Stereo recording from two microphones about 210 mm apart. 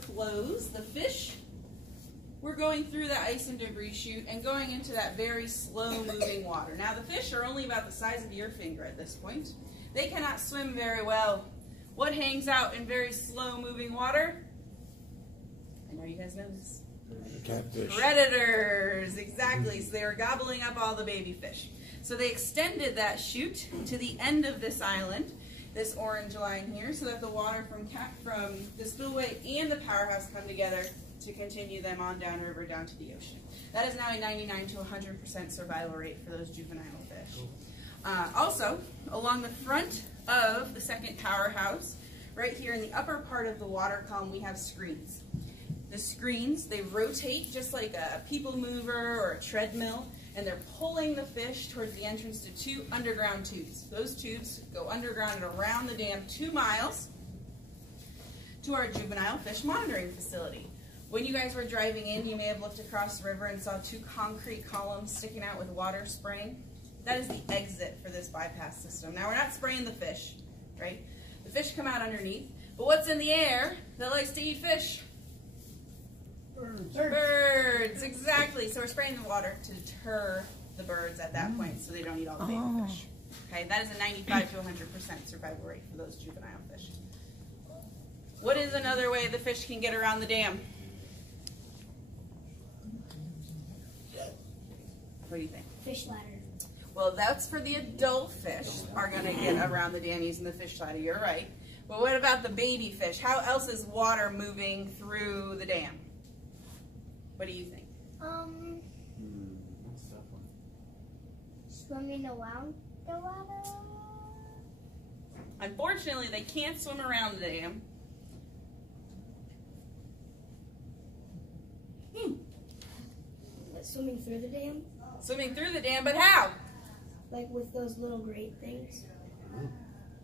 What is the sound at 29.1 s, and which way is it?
A woman's voice, 30° left (ahead or behind).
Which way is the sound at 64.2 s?
10° left (ahead or behind).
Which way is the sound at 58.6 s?
15° left (ahead or behind).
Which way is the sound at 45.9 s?
10° left (ahead or behind).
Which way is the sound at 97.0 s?
15° right (ahead or behind).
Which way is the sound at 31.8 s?
25° left (ahead or behind).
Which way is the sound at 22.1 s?
Centre (ahead or behind).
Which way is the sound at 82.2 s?
5° right (ahead or behind).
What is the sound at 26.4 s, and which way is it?
A woman's voice, 15° left (ahead or behind).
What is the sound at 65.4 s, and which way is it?
A woman's voice, 10° left (ahead or behind).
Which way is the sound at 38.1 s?
15° left (ahead or behind).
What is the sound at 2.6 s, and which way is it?
A woman's voice, 25° left (ahead or behind).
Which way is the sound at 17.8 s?
10° left (ahead or behind).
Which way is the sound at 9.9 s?
15° left (ahead or behind).